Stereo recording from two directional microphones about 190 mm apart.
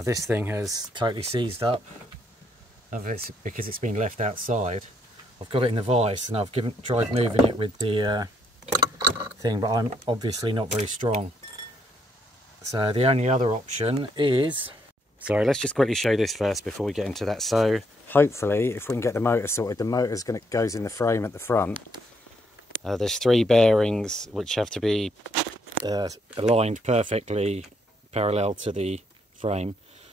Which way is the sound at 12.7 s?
30° right (ahead or behind).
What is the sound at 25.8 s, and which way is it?
Speech, 20° right (ahead or behind).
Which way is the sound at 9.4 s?
20° right (ahead or behind).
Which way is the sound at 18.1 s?
10° left (ahead or behind).